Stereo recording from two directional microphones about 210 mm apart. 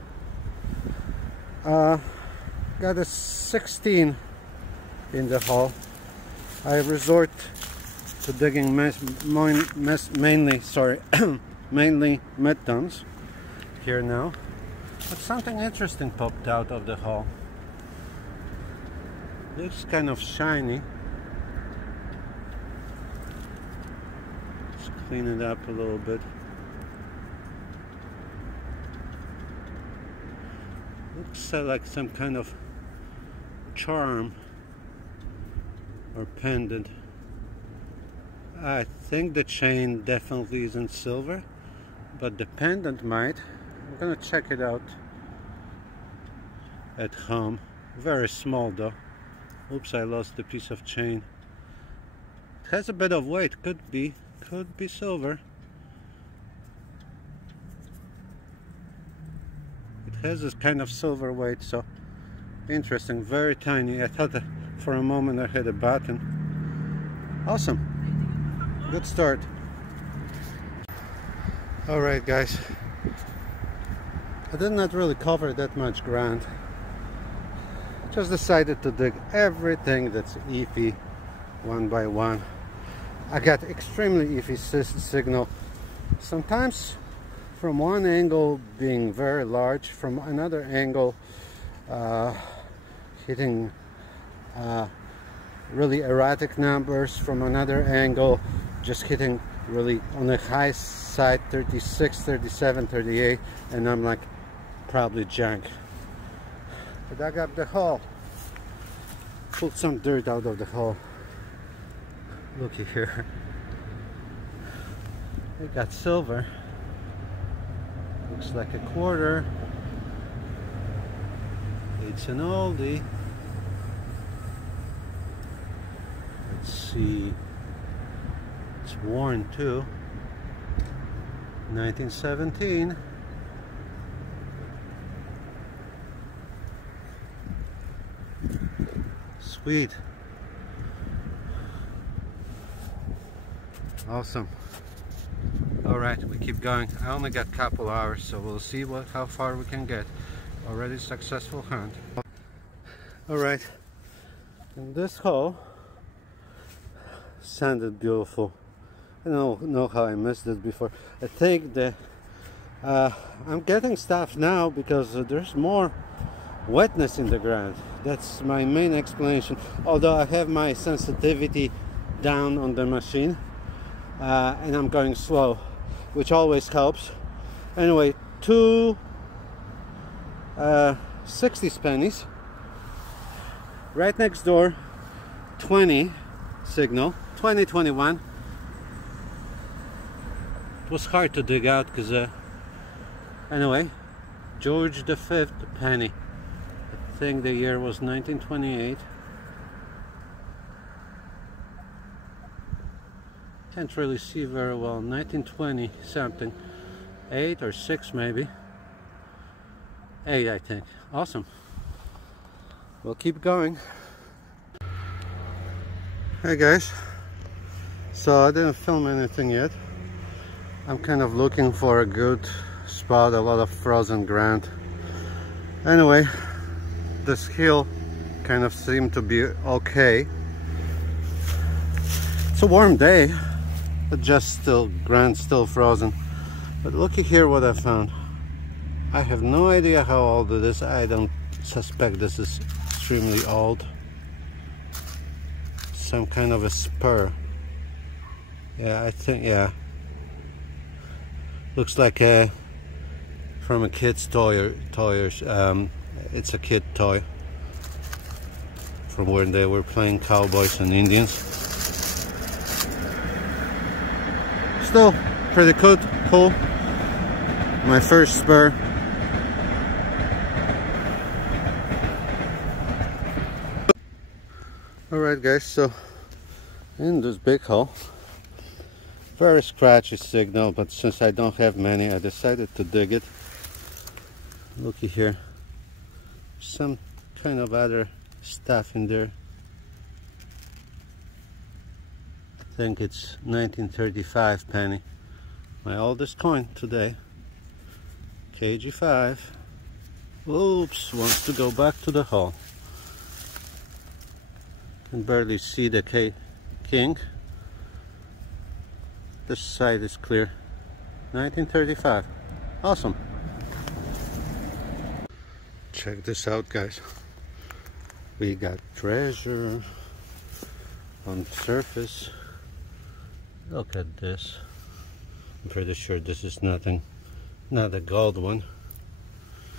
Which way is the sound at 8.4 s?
5° left (ahead or behind).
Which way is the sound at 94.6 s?
25° left (ahead or behind).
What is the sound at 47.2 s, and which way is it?
Speech, 35° left (ahead or behind).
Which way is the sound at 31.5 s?
35° left (ahead or behind).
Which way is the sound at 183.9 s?
10° left (ahead or behind).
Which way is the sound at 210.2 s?
25° left (ahead or behind).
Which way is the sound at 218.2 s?
30° left (ahead or behind).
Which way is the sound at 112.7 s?
20° left (ahead or behind).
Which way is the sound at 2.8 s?
25° left (ahead or behind).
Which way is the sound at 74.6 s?
25° left (ahead or behind).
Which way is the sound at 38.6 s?
35° left (ahead or behind).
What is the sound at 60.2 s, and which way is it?
Speech, 40° left (ahead or behind).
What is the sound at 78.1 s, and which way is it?
Speech, 20° left (ahead or behind).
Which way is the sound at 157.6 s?
15° left (ahead or behind).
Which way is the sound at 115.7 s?
25° left (ahead or behind).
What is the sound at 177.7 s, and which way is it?
Speech, 30° left (ahead or behind).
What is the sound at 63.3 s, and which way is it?
Speech, 35° left (ahead or behind).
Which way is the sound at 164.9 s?
30° left (ahead or behind).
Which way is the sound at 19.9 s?
25° left (ahead or behind).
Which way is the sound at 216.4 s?
15° left (ahead or behind).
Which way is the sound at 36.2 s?
35° left (ahead or behind).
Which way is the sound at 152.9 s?
5° left (ahead or behind).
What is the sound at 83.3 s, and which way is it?
Speech, 15° left (ahead or behind).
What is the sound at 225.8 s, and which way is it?
Speech, 25° left (ahead or behind).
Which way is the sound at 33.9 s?
30° left (ahead or behind).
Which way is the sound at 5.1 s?
20° left (ahead or behind).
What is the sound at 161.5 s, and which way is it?
A man's voice, 30° left (ahead or behind).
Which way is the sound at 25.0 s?
25° left (ahead or behind).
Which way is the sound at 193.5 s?
25° left (ahead or behind).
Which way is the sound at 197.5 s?
30° left (ahead or behind).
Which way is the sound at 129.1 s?
25° left (ahead or behind).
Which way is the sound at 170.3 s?
35° left (ahead or behind).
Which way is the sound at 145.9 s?
5° left (ahead or behind).